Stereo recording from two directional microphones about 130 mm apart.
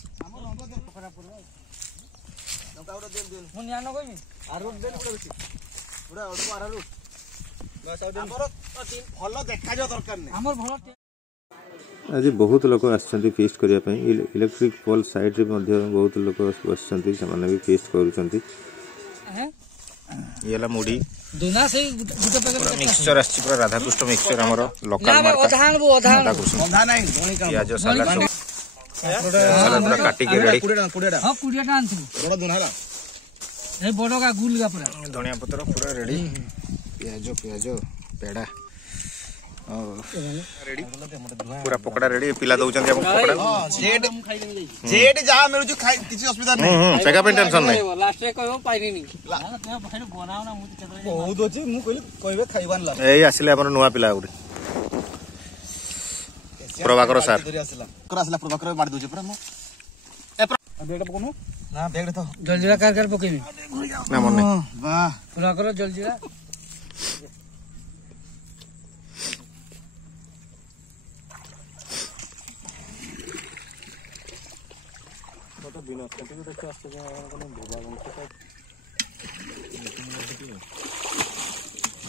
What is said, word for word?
ଆମର ରଙ୍ଗ ତ ଖରାପ ପଡିବ ଲଙ୍କା ଗୋଟେ ଦେନ ଦେନ ମୁଁ ନ୍ୟାନ କହିବି ଆରୁ ଦେନ ଗୋଟେ ଅଛି ପୁରା ଅଳ୍ପ ଆରୁ ଆମର ଭଲ ଦେଖା ଯାଉ ଦରକାର ନାହିଁ ଆମର ଭଲ आज बहुत लोक आसछन्ती फीस्ट करिया पई इलेक्ट्रिक पोल साइड रे मध्ये बहुत लोक बसछन्ती समान भी फीस्ट करूछन्ती येला मुडी दुना से गुटे पैकेट मिक्सचर आछि पूरा राधा कृष्ण मिक्सचर हमरो लोकल मार्केट ओधान वो ओधान ओधा नाही गोणी का पियाज सलाद सलाद पूरा काटी के रेडी कुडे कुडे हां कुडे टा आनथि बड़ दुनाला ए बड़ का गुल का पूरा धनिया पत्र पूरा रेडी पियाज पियाज पेड़ा रेडी पूरा पकड़ा रेडी पिला दउचन हम पकड़ा जेड जेड जहां मिलु खाइ किछि असुविधा नै पेगा पे टेंशन नै लास्ट रे कहबो पाइनी नी बनाव ना मु बहुत अछि मु कहले कहबे खाइबान ला ए आसिले हमर नुवा पिला गुडी प्रभाकर सर कर आसिला प्रभाकर मार दउछ पूरा मु ए बेगटा पकोनु ना बेगटा तो जलजीरा कार कार पकेबी ना मन नै वाह प्रभाकर जलजीरा बिना कटी को देखते आस्ते कोन भोबा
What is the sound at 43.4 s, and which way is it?
Speech, 50° left (ahead or behind).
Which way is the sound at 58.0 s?
25° right (ahead or behind).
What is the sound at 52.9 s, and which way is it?
Speech, 15° right (ahead or behind).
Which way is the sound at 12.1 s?
25° left (ahead or behind).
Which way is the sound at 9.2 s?
35° left (ahead or behind).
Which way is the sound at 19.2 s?
70° right (ahead or behind).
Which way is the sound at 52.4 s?
50° left (ahead or behind).